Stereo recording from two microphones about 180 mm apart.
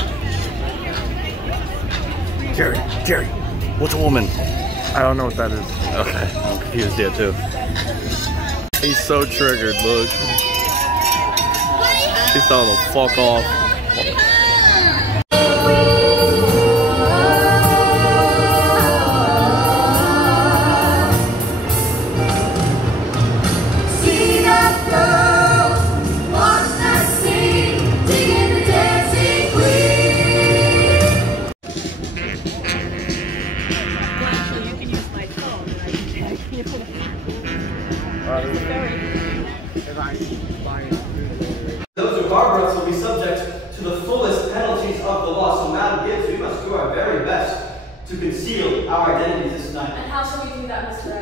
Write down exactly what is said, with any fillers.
Jerry, Jerry, what's a woman? I don't know what that is. Okay, I'm confused here too. He's so triggered, look. He's telling him fuck off. Those who harbor us will be subject to the fullest penalties of the law. So, Madam Gibbs, we must do our very best to conceal our identities this night. And how shall we do that, Mister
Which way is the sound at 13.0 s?
45° right (ahead or behind).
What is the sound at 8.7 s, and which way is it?
Music, 40° right (ahead or behind).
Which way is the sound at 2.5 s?
15° left (ahead or behind).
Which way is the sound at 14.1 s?
30° right (ahead or behind).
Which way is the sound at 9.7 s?
40° right (ahead or behind).